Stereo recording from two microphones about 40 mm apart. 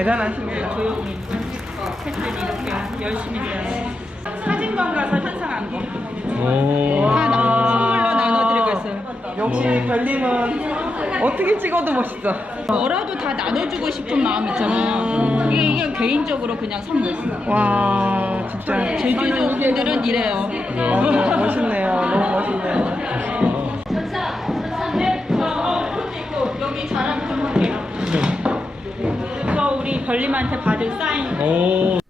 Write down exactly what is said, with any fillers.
대단하십니다. 조용히 책들 이렇게 열심히 써요. 사진관 가서 현상한 거. 다 선물로 나눠드리고 있어요. 역시 별님은 어떻게 찍어도 멋있어. 뭐라도 다 나눠주고 싶은 마음 있잖아요. 이게, 이게 개인적으로 그냥 선물. 와 진짜 제주도 분들은 이래요. 와, 멋있네요. 너무 멋있네요. 여기 자랑 좀 할게요. 이거 우리 별님한테 받을 사인. 오.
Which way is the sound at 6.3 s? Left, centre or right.
Right.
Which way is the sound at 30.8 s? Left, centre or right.
Right.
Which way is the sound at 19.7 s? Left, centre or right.
Right.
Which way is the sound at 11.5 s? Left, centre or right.
Right.